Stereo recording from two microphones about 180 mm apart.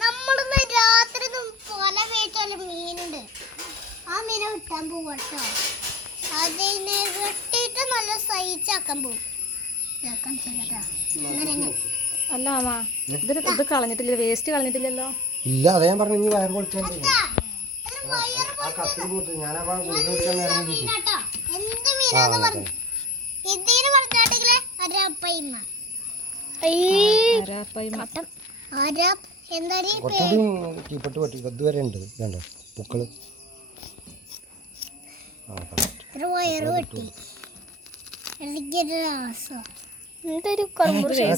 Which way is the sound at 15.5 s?
40° right (ahead or behind).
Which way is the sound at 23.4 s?
35° right (ahead or behind).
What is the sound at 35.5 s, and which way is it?
Speech, 35° right (ahead or behind).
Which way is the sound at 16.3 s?
5° left (ahead or behind).